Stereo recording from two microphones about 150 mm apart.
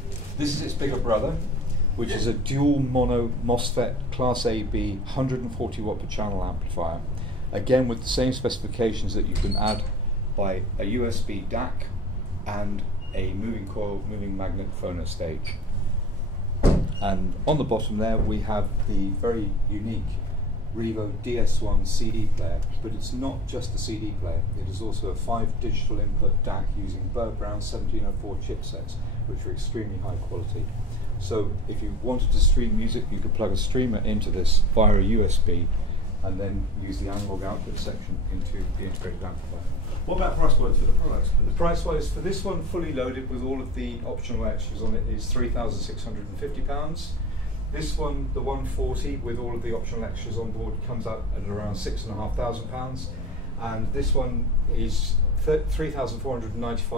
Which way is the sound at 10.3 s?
55° right (ahead or behind).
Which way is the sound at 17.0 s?
30° right (ahead or behind).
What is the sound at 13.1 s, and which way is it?
Speech, 50° right (ahead or behind).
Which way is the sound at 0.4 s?
25° right (ahead or behind).